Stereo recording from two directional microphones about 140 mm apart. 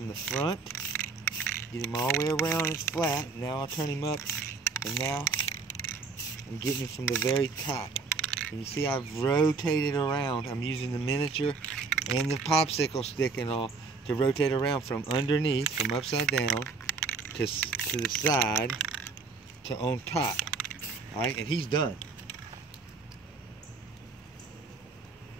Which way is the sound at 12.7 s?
45° left (ahead or behind).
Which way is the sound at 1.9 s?
20° left (ahead or behind).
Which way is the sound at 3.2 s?
30° left (ahead or behind).